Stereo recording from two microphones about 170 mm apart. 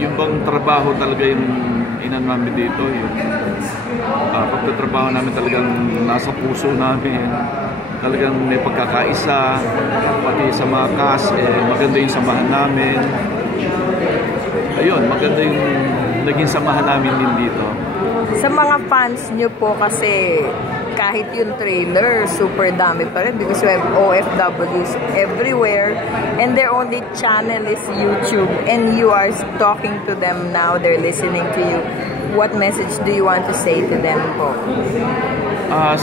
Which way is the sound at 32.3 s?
25° left (ahead or behind).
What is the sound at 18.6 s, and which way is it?
A woman's voice, 15° left (ahead or behind).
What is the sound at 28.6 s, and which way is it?
A woman's voice, 20° left (ahead or behind).